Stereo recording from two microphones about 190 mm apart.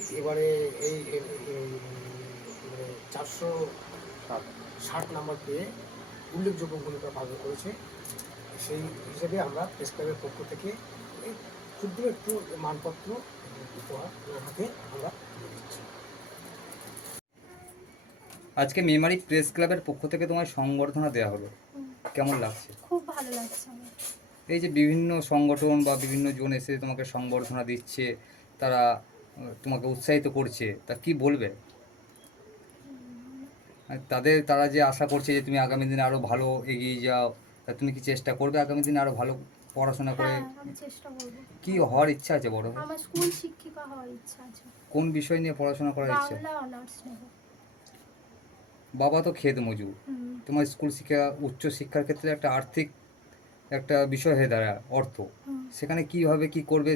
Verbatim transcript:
এবারে এই মানে চারশো ষাট নাম্বার পেয়ে উল্লেখযোগ্য ভূমিকা পালন করেছে। সেই হিসেবে আমরা প্রেস ক্লাবের পক্ষ থেকে এই ক্ষুদ্র একটু মানপত্র উপহার হাতে আমরা আজকে মেমারি প্রেস ক্লাবের পক্ষ থেকে তোমার সংবর্ধনা দেওয়া হলো, কেমন লাগছে? খুব ভালো লাগছে। এই যে বিভিন্ন সংগঠন বা বিভিন্ন জন এসে তোমাকে সংবর্ধনা দিচ্ছে, তারা তোমাকে উৎসাহিত করছে, তা কি বলবে? তাদের তারা যে আশা করছে যে তুমি আগামী দিনে আরও ভালো এগিয়ে যাও, তা তুমি কি চেষ্টা করবে আগামী দিনে আরও ভালো পড়াশোনা করে? চেষ্টা করব। কি হওয়ার ইচ্ছা আছে বড়? আমার স্কুল শিক্ষিকা হওয়ার ইচ্ছা আছে। কোন বিষয় নিয়ে পড়াশোনা করার ইচ্ছা? বাংলা অনার্স নেব। বাবা তো খেত মজুর, তোমার স্কুল শিক্ষা উচ্চ শিক্ষার ক্ষেত্রে একটা আর্থিক একটা বিষয় হয়ে দাঁড়ায় অর্থ, সেখানে কিভাবে কি করবে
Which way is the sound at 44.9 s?
65° left (ahead or behind).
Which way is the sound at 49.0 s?
60° left (ahead or behind).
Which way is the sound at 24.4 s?
65° left (ahead or behind).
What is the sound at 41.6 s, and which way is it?
Speech, 60° left (ahead or behind).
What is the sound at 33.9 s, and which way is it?
Speech, 65° left (ahead or behind).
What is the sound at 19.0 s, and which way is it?
Speech, 65° left (ahead or behind).